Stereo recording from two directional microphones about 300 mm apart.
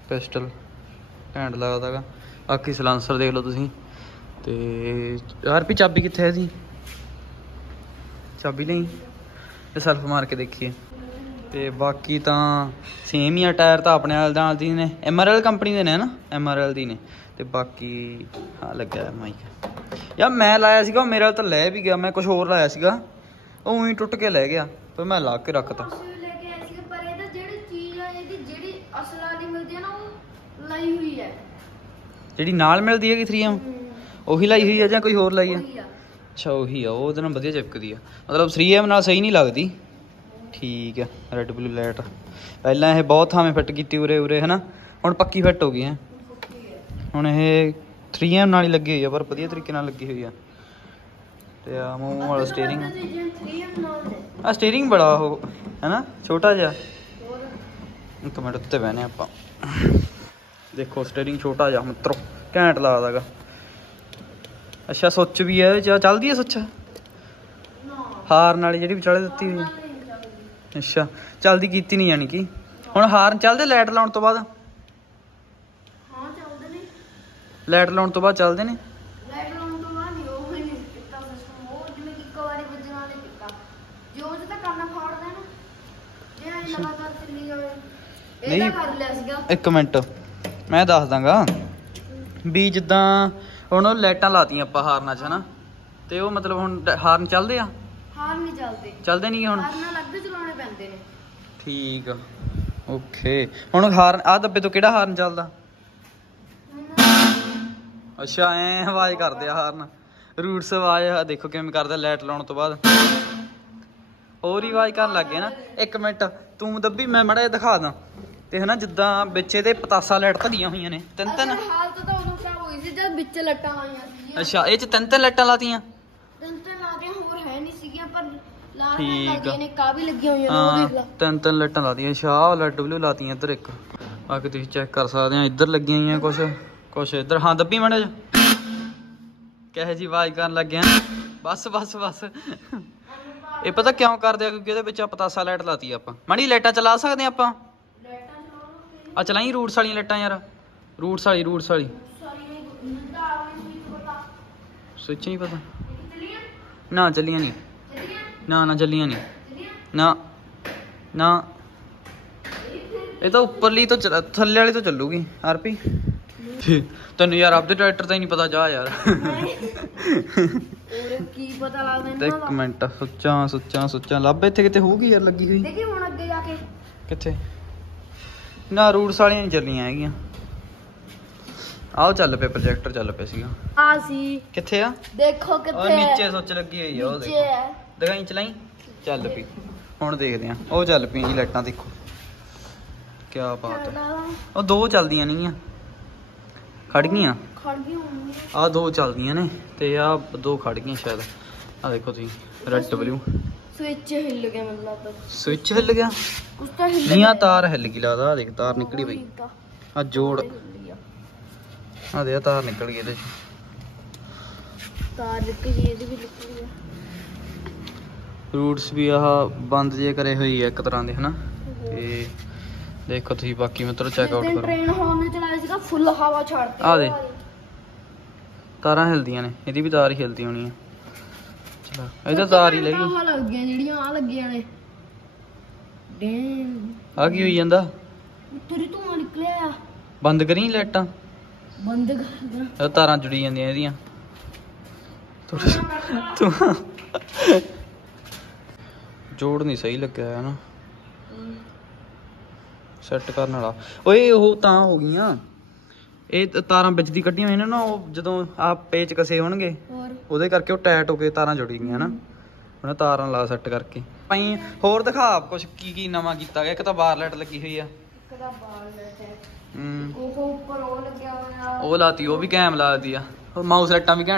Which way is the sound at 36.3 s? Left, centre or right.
Centre.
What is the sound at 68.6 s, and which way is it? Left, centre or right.
A man's voice, centre.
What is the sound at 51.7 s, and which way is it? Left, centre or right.
A man's voice, centre.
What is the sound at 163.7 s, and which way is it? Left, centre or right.
A man's voice, centre.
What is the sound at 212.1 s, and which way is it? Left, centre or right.
Speech, centre.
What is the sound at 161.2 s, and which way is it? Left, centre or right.
A man's voice, centre.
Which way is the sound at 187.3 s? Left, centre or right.
Right.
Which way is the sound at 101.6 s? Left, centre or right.
Centre.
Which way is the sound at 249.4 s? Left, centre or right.
Centre.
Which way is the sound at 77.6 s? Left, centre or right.
Centre.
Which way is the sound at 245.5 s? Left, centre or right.
Centre.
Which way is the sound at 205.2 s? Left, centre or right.
Centre.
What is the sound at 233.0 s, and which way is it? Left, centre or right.
A woman's voice, right.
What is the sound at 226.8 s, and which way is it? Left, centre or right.
Speech, centre.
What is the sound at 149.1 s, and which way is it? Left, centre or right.
A man's voice, centre.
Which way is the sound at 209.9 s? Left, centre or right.
Centre.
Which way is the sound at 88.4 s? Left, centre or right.
Centre.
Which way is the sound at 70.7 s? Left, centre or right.
Centre.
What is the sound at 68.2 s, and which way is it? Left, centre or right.
Speech, centre.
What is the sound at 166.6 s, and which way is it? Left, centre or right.
A man's voice, centre.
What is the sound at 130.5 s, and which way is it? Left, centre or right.
A man's voice, centre.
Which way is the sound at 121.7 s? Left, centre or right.
Right.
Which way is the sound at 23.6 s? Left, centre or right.
Centre.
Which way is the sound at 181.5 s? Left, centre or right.
Centre.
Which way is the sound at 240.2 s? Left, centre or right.
Centre.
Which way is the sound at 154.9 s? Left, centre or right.
Centre.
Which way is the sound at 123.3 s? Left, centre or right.
Right.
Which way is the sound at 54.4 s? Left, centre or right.
Centre.